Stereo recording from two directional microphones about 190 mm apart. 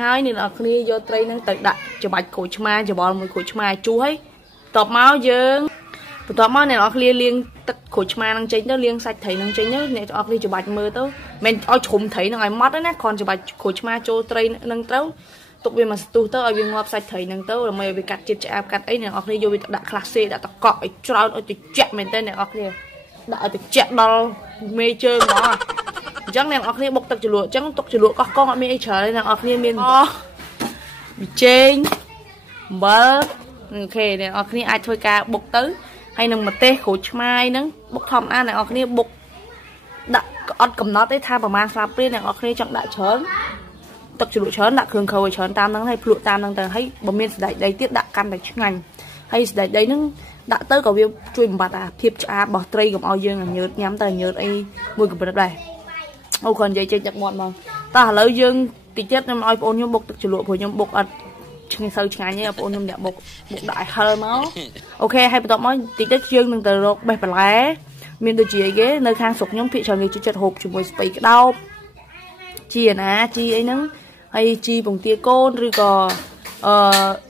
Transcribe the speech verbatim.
hai nên là khi vô tây nó tự đặt cho bạch cổ chma cho bò một cổ chma chuối tọp máu dương tọp máu này nó liên liên tất cổ chma năng chơi nó liên sạch thấy năng chơi nhớ này cho cho bạch mơ tới mình oi chùm thấy nó ngày mắt đó nè còn cho bạch cổ chma cho tây năng trâu tục về mà tu tới ở bên ngọc sạch thấy năng tới là mày bị cắt chip chạm cắt ấy này ở đây vô bị đặt classe đã tập cọi cho ở từ chạm mình tên này ở đây đã từ chạm đo mê chơi nó chẳng này ở đây bọc tập chửi lụa chẳng tập chửi lụa có con ở mê chờ đây là ở đây miền bị trên bơ ok này ở đây ai thôi cả bọc tới hay là một tê khổ mai nắng bọc thòng ăn này ở đây bọc đã ở cầm nó tới tha vào mang sạp này ở đây chọn đại chớn tập chửi lụa chớn đã thường khâu chớn tam nắng hay lụa tam nắng tới hay bờ miền đại đây tiếp đã căn đại ngành hay đại đấy nó đã tới có việc chui một bát à thiệp cha bỏ tray cùng ao dương là nhớ nhắm tay nhớ ấy mùi của bật đây ô còn vậy chơi chặt mọt mà ta lấy dương tí chết em oi ôn nhung bột tự chửi lụa của nhung bột ở chừng sau chừng ngày như ôn nhung đẹp bột bột đại hơi máu ok hay bắt đầu nói tí chết dương đừng từ bè bè lá miền tôi chỉ ghế nơi khang sụp nhóm thị trường người chơi chặt hộp chụp mùi cái đau chi à chi ấy nắng hay chi bằng tia côn rồi còn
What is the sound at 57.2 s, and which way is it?
A child's voice, 30° left (ahead or behind).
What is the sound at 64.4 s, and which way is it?
Speech, centre (ahead or behind).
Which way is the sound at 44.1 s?
10° left (ahead or behind).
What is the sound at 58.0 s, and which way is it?
A woman's voice, 10° left (ahead or behind).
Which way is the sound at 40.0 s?
10° left (ahead or behind).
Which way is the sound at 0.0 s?
5° left (ahead or behind).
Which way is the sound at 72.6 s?
10° left (ahead or behind).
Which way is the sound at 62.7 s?
Centre (ahead or behind).